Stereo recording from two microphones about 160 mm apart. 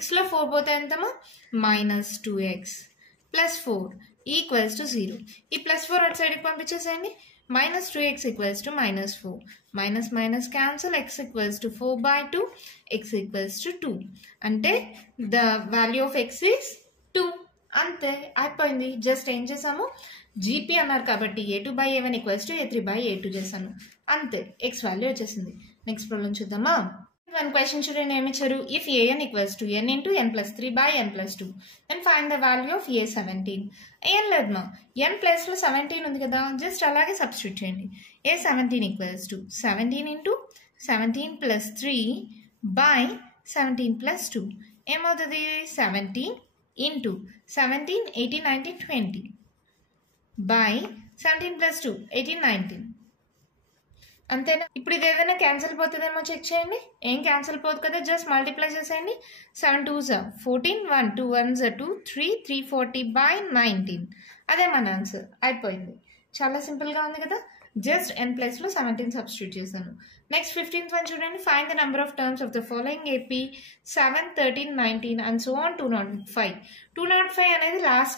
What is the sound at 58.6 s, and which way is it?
A woman's voice, 45° left (ahead or behind).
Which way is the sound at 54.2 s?
35° left (ahead or behind).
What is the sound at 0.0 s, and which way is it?
A woman's voice, 40° left (ahead or behind).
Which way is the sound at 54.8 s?
45° left (ahead or behind).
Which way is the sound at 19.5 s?
35° left (ahead or behind).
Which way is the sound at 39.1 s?
55° left (ahead or behind).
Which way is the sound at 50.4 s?
50° left (ahead or behind).